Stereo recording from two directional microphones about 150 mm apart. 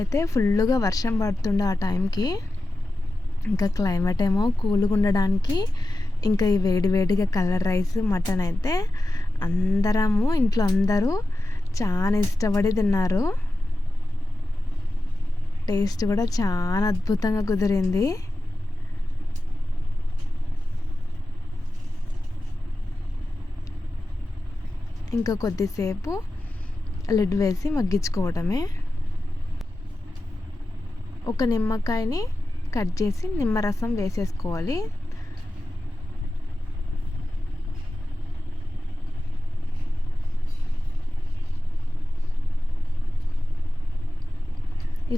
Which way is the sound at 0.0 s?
20° left (ahead or behind).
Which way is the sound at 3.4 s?
25° left (ahead or behind).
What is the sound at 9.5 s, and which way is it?
Speech, 15° left (ahead or behind).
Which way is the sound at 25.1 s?
25° left (ahead or behind).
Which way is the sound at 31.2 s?
25° left (ahead or behind).